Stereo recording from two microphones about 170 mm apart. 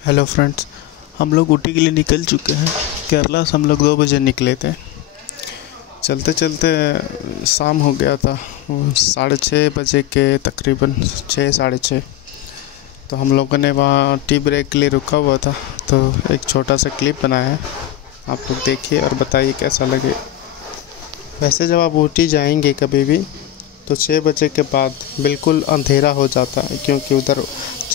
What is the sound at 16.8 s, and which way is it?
Speech, 90° left.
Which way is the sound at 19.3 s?
65° left (ahead or behind).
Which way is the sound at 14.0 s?
80° left.